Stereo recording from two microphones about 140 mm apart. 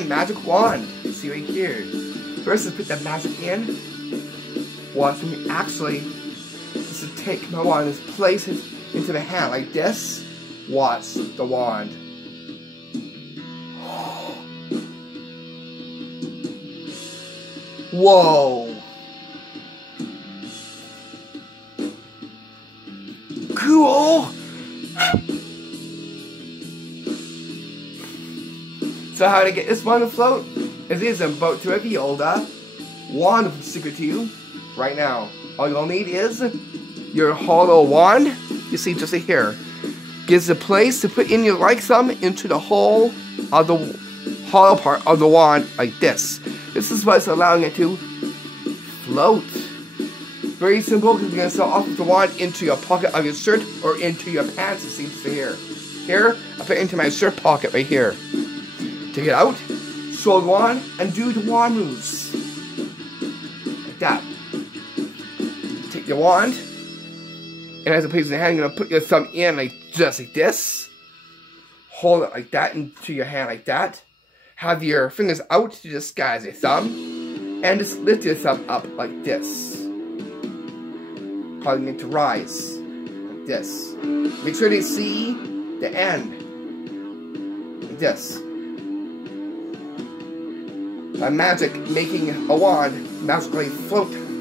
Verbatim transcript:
magic wand. You see right here. First, let's put that magic in. Wand for me actually just to take my wand and just place it into the hand like this. Watch the wand. Whoa. Cool. So how to get this wand to float is easy. Boat to a Viola. Wand of secret to you right now. All you'll need is your hollow wand. You see just here. Gives a place to put in your like thumb into the hole of the hollow part of the wand like this. This is what's allowing it to float. Very simple, because you're going to sell off the wand into your pocket of your shirt or into your pants. You see just here. Here, I put it into my shirt pocket right here. Take it out, show the wand, and do the wand moves. Like that. Take your wand, and as a place in the hand, you're going to put your thumb in like just like this. Hold it like that into your hand like that. Have your fingers out to disguise your thumb. And just lift your thumb up like this. Causing it to rise. Like this. Make sure they see the end. Like this. By magic, making a wand magically float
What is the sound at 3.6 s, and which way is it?
Music, 30° left (ahead or behind).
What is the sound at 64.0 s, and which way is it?
Speech, 20° left (ahead or behind).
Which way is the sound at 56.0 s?
10° left (ahead or behind).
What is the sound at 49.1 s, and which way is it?
Speech, 10° left (ahead or behind).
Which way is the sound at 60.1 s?
15° left (ahead or behind).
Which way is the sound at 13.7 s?
25° left (ahead or behind).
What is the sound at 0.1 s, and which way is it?
Speech, 5° left (ahead or behind).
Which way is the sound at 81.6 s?
15° left (ahead or behind).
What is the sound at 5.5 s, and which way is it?
Speech, 10° left (ahead or behind).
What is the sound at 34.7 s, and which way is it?
Speech, 20° left (ahead or behind).